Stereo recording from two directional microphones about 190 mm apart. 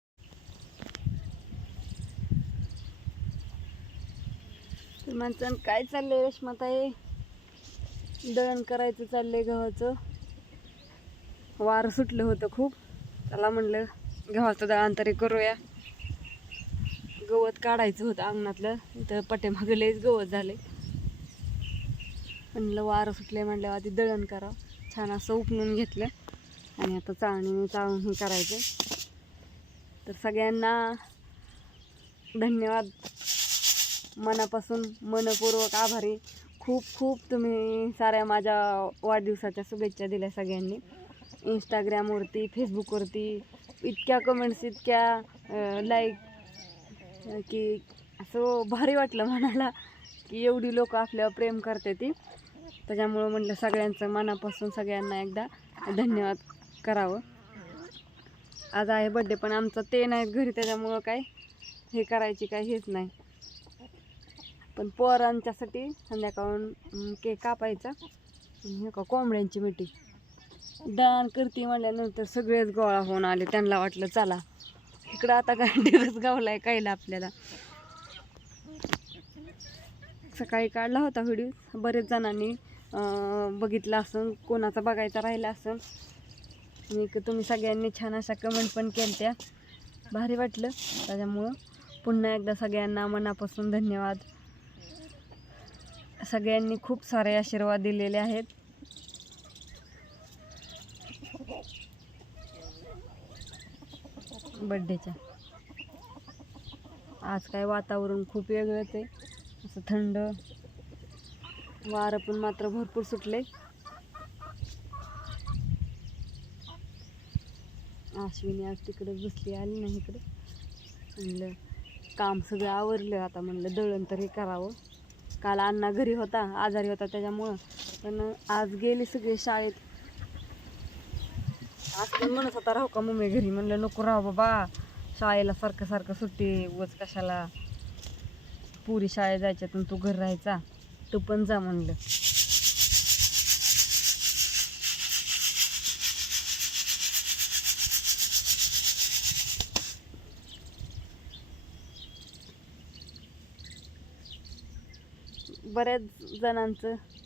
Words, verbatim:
तर माणसानं काय चाललंय रेश्माताई? दळण करायचं चाललंय गव्हाचं. वार सुटलं होतं खूप, त्याला म्हणलं गव्हाचं दळण तरी करूया. गवत काढायचं होतं अंगणातलं, इथं पाठीमागं लयच गवत झाले. म्हणलं वारं सुटले म्हणलं आधी दळण करावं. छान असं उपणून घेतलं आणि आता चाळणीने चाळून हे करायचं. तर सगळ्यांना धन्यवाद, मनापासून मनपूर्वक आभारी. खूप खूप तुम्ही साऱ्या माझ्या वाढदिवसाच्या शुभेच्छा दिल्या सगळ्यांनी. इंस्टाग्रामवरती, फेसबुकवरती इतक्या कमेंट्स, इतक्या लाईक की असं भारी वाटलं मनाला की एवढी लोक आपल्यावर प्रेम करते ती. त्याच्यामुळं म्हटलं सगळ्यांचं मनापासून सगळ्यांना एकदा धन्यवाद करावं. आज आहे बड्डे, पण आमचा ते नाहीत घरी, त्याच्यामुळं काय हे करायची काय हेच नाही. पण पोरांच्यासाठी संध्याकाळून केक कापायचा. हे का कोंबड्यांची मिठी दान करते म्हणल्यानंतर सगळेच गोळा होऊन आले. त्यांना वाटलं चला इकडं आता काय दिवस गावलाय कायला आपल्याला. सकाळी काढला होता व्हिडिओ, बरेच जणांनी बघितला असून, कोणाचा बघायचा राहिला असून. आणि तुम्ही सगळ्यांनी छान अशा कमेंट पण केल्या, भारी वाटलं. त्याच्यामुळं पुन्हा एकदा सगळ्यांना मनापासून धन्यवाद. सगळ्यांनी खूप सारे आशीर्वाद दिलेले आहेत. बड्डेच्या आज काय वातावरण खूप वेगळंच आहे, असं थंड, वारं पण मात्र भरपूर सुटले. अश्विनी आज तिकडे बसली, आली नाही इकडे. म्हणलं काम सगळं आवरलं, आता म्हणलं दळण तरी करावं. काल अण्णा घरी होता, आजारी होता त्याच्यामुळं, पण आज गेले सगळे शाळेत. आज पण म्हणत होता राहू का मम्मी घरी, म्हणलं नको राहू बाबा, शाळेला सारखं सारखं सुट्टी उगाच कशाला, पुरी शाळेत जायच्यातून तू घर राहायचा, तू पण जा म्हणलं. बऱ्याच जणांचं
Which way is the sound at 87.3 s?
10° left (ahead or behind).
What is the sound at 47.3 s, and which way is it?
Speech, 10° left (ahead or behind).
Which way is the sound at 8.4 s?
20° left (ahead or behind).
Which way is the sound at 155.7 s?
10° left (ahead or behind).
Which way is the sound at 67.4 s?
5° left (ahead or behind).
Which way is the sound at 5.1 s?
10° left (ahead or behind).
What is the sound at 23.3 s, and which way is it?
Speech, 15° right (ahead or behind).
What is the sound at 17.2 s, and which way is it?
Speech, 5° right (ahead or behind).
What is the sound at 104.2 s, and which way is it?
Bird, 20° right (ahead or behind).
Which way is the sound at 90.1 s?
10° left (ahead or behind).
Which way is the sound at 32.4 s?
10° left (ahead or behind).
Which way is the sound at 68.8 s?
15° left (ahead or behind).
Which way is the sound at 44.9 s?
15° left (ahead or behind).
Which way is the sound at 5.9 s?
Centre (ahead or behind).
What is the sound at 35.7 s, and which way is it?
Speech, 5° left (ahead or behind).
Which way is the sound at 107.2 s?
5° left (ahead or behind).